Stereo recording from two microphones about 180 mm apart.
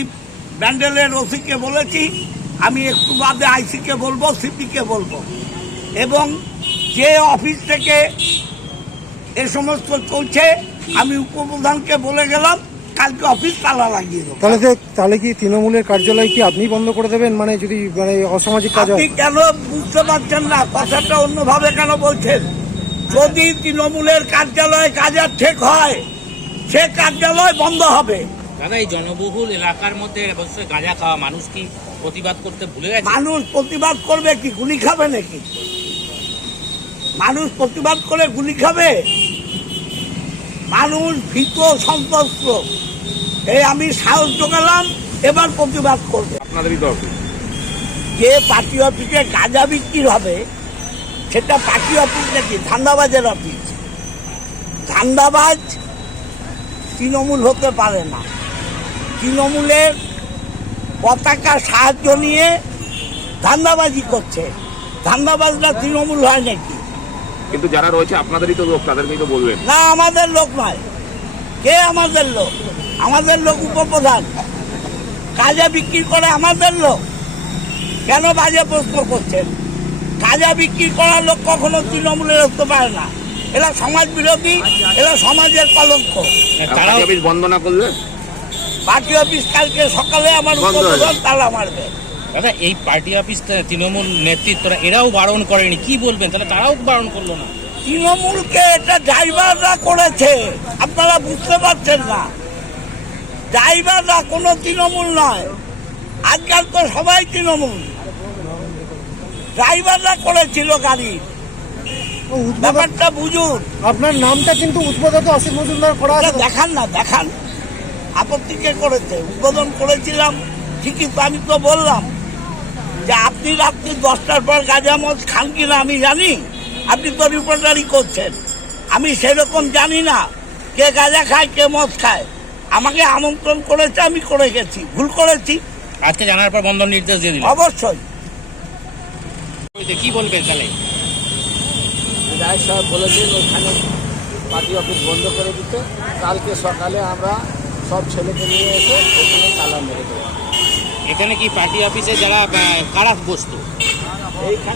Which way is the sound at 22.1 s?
15° right (ahead or behind).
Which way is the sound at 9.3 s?
20° right (ahead or behind).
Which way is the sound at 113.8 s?
40° left (ahead or behind).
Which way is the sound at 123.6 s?
10° right (ahead or behind).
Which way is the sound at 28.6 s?
70° right (ahead or behind).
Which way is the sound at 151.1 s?
35° right (ahead or behind).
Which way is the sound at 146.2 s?
30° right (ahead or behind).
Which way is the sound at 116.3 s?
20° right (ahead or behind).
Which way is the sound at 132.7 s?
10° right (ahead or behind).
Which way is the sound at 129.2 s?
10° right (ahead or behind).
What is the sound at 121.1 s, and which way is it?
Speech, 10° right (ahead or behind).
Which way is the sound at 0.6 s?
10° right (ahead or behind).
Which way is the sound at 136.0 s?
50° right (ahead or behind).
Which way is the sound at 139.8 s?
40° right (ahead or behind).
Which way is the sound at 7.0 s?
15° right (ahead or behind).